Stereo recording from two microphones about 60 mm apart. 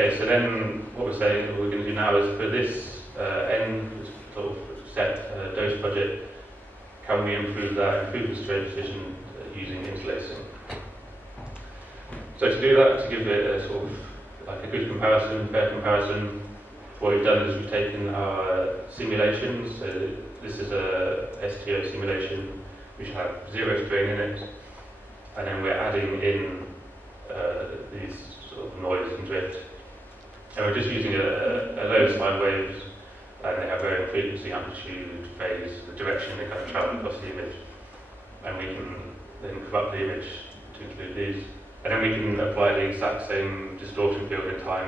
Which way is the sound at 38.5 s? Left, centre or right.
Right.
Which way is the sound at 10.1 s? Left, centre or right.
Centre.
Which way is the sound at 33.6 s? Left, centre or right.
Right.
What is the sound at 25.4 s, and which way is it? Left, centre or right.
A man's voice, right.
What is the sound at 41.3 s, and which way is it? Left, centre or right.
A man's voice, right.